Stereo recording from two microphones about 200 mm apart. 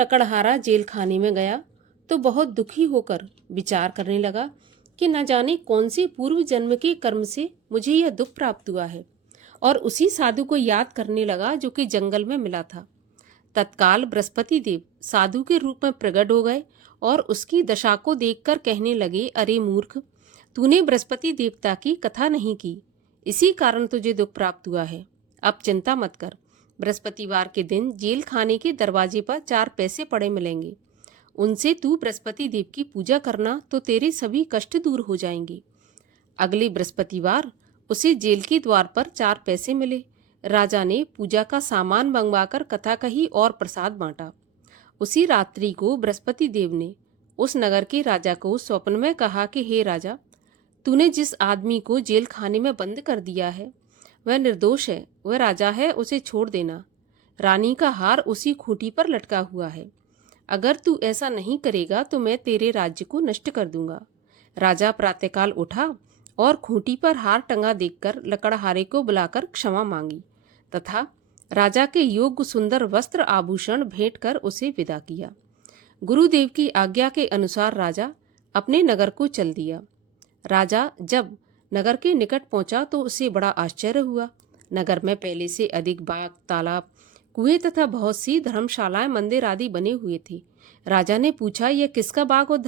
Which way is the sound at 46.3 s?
45° right (ahead or behind).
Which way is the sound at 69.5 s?
45° right (ahead or behind).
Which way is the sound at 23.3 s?
45° right (ahead or behind).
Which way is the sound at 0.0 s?
35° right (ahead or behind).